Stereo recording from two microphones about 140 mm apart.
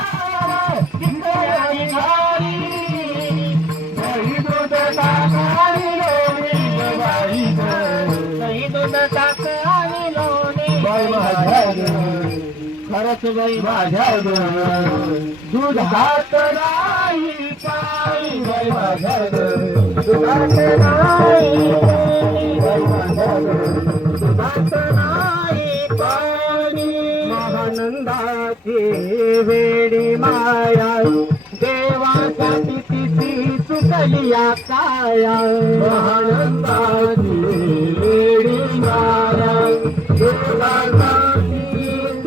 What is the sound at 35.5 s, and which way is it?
Music, 35° right (ahead or behind).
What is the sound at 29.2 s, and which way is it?
Music, 20° right (ahead or behind).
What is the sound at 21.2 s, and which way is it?
Music, 15° left (ahead or behind).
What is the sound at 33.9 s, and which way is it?
Music, 40° right (ahead or behind).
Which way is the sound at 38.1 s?
30° right (ahead or behind).